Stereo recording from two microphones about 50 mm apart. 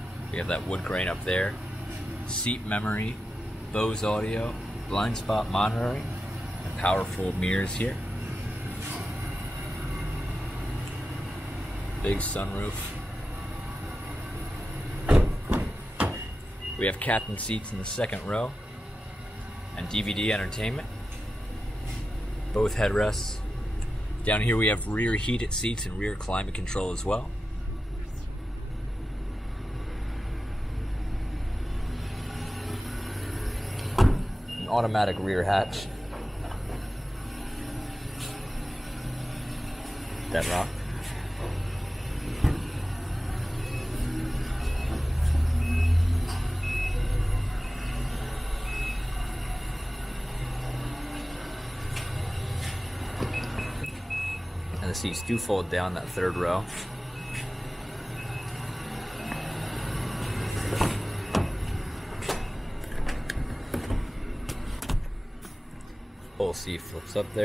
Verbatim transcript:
We have that wood grain up there. Seat memory, Bose audio, blind spot monitoring, and powerful mirrors here. Big sunroof. We have captain seats in the second row and D V D entertainment. Both headrests. Down here we have rear heated seats and rear climate control as well. An automatic rear hatch. Deadlock. And the seats do fold down that third row. Whole seat flips up there.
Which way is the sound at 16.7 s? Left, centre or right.
Left.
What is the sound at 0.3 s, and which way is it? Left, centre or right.
Speech, left.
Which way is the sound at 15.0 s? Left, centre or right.
Centre.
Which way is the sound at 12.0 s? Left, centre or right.
Left.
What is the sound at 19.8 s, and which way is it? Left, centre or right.
Speech, centre.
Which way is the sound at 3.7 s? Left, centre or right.
Centre.